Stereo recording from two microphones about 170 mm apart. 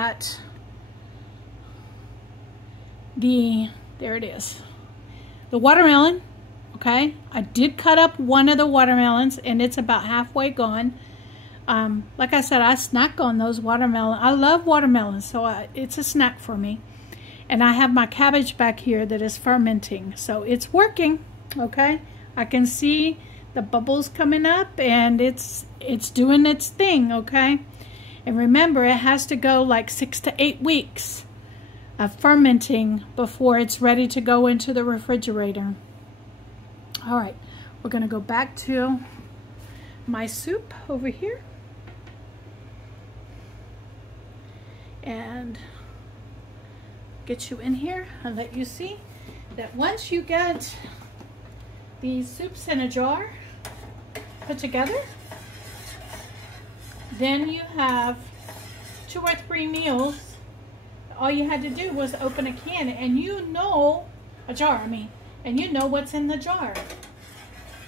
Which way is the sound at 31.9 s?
50° left (ahead or behind).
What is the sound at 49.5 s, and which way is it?
A woman's voice, 70° right (ahead or behind).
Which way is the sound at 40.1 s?
Centre (ahead or behind).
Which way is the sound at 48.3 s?
45° right (ahead or behind).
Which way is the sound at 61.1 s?
40° right (ahead or behind).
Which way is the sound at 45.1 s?
5° right (ahead or behind).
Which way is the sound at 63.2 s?
45° right (ahead or behind).